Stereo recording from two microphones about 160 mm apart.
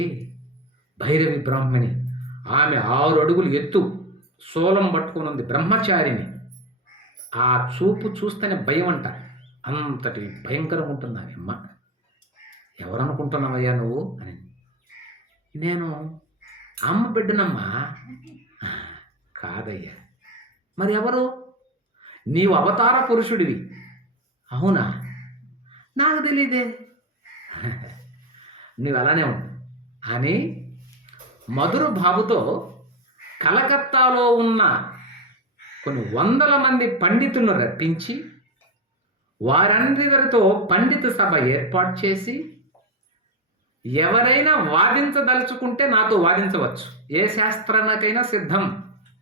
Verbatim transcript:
భైరవి బ్రాహ్మణి. ఆమె ఆరు అడుగులు ఎత్తు, శూలం పట్టుకున్నది, బ్రహ్మచారిని. ఆ చూపు చూస్తేనే భయం అంట, అంతటి భయంకరంగా ఉంటుంది ఆమె. అమ్మ ఎవరనుకుంటున్నావయ్యా నువ్వు అని. నేను అమ్మ బిడ్డనమ్మా. కాదయ్యా. మరి ఎవరు? నీవు అవతార పురుషుడివి. అవునా? నాకు తెలియదే. నువ్వు అలానే ఉండు అని మధుర బాబుతో కలకత్తాలో ఉన్న కొన్ని వందల మంది పండితులను రప్పించి వారందరితో పండిత సభ ఏర్పాటు చేసి, ఎవరైనా వాదించదలుచుకుంటే నాతో వాదించవచ్చు, ఏ శాస్త్రానికైనా సిద్ధం,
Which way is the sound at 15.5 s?
35° right (ahead or behind).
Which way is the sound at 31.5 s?
35° right (ahead or behind).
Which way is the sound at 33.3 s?
35° right (ahead or behind).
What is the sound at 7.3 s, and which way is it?
Speech, 35° right (ahead or behind).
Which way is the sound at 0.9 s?
35° right (ahead or behind).